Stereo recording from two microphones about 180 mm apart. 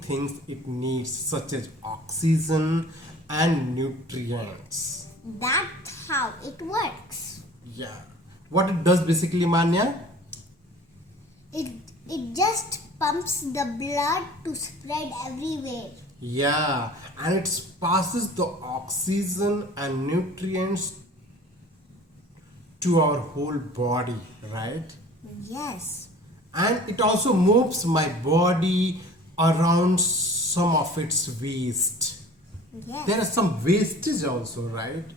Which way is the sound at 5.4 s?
15° left (ahead or behind).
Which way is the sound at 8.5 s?
20° right (ahead or behind).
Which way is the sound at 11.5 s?
20° left (ahead or behind).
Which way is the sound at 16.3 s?
20° right (ahead or behind).